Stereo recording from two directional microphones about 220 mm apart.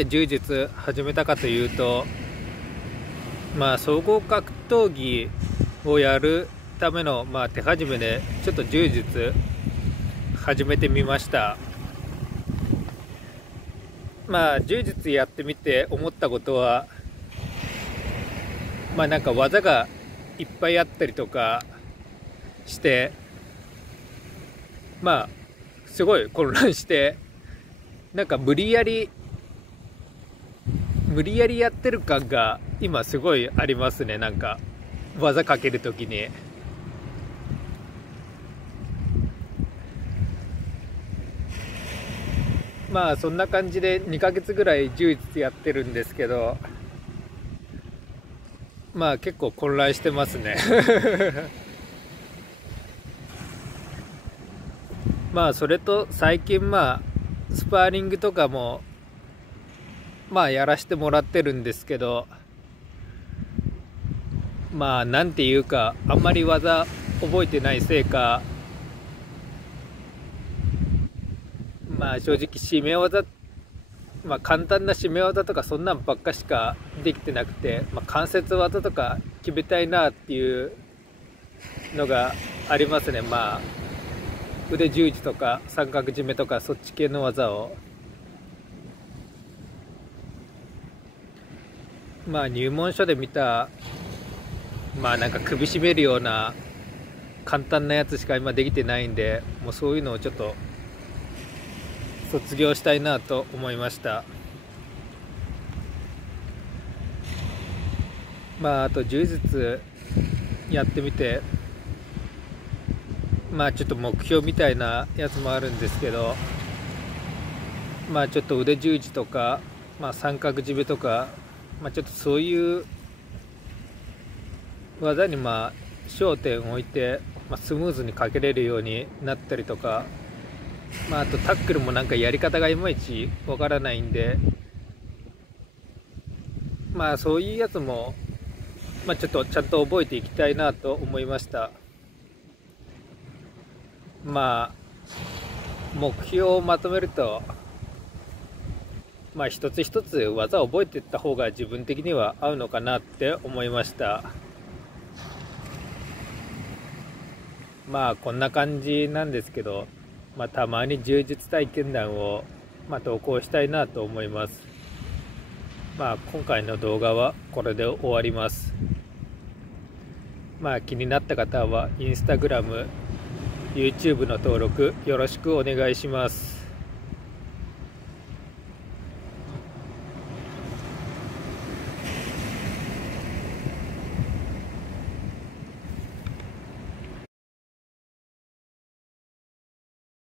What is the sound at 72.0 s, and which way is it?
Speech, 5° left (ahead or behind).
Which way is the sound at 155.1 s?
20° right (ahead or behind).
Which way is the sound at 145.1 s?
25° right (ahead or behind).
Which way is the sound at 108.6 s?
5° left (ahead or behind).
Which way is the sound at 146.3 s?
5° left (ahead or behind).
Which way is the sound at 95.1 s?
5° left (ahead or behind).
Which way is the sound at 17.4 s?
30° right (ahead or behind).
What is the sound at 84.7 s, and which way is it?
Speech, 5° left (ahead or behind).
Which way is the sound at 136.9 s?
5° left (ahead or behind).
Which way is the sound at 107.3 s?
30° right (ahead or behind).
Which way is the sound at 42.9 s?
Centre (ahead or behind).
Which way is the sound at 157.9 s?
5° left (ahead or behind).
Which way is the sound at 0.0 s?
Centre (ahead or behind).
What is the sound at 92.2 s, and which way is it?
Speech, 5° left (ahead or behind).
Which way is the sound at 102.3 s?
Centre (ahead or behind).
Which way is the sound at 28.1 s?
Centre (ahead or behind).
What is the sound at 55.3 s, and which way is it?
Speech, 5° left (ahead or behind).